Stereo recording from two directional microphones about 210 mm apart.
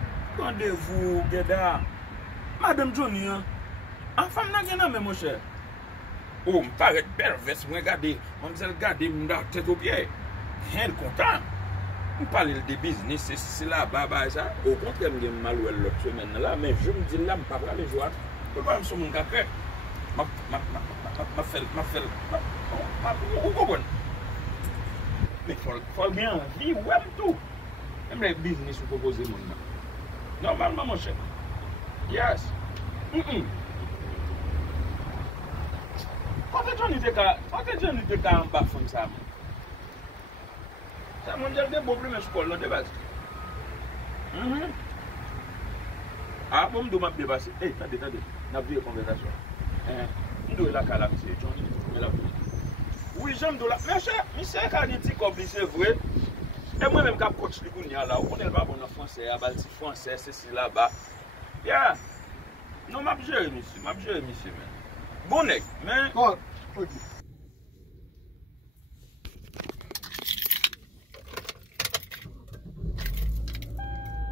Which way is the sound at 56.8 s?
5° right (ahead or behind).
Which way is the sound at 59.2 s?
20° left (ahead or behind).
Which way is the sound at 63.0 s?
Centre (ahead or behind).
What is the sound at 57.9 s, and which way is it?
Speech, 5° left (ahead or behind).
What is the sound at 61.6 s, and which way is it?
Speech, 5° right (ahead or behind).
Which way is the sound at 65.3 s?
Centre (ahead or behind).